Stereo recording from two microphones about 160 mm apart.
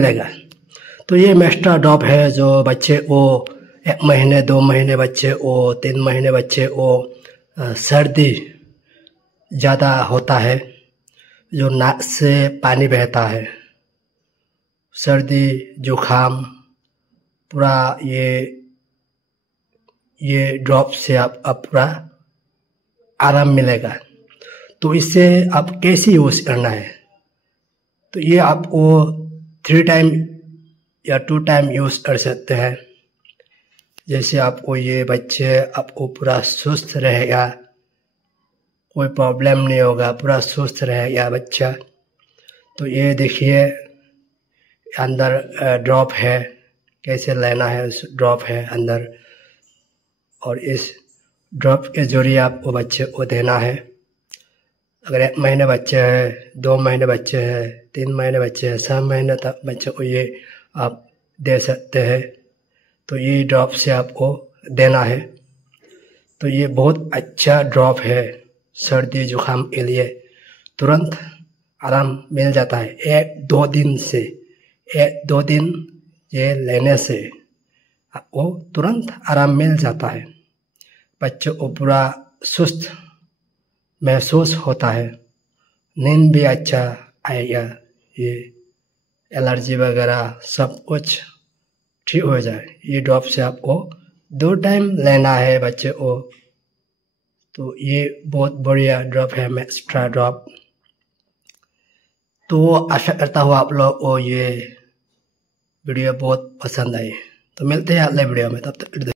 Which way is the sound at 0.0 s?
15° right (ahead or behind).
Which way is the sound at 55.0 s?
15° right (ahead or behind).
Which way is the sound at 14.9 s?
15° right (ahead or behind).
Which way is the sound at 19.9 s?
15° right (ahead or behind).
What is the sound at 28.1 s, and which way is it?
Speech, 15° right (ahead or behind).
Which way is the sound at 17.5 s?
15° right (ahead or behind).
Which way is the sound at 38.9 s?
15° right (ahead or behind).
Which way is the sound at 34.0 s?
15° right (ahead or behind).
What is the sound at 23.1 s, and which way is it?
Speech, 15° right (ahead or behind).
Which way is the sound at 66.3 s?
15° right (ahead or behind).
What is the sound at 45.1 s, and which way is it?
Speech, 15° right (ahead or behind).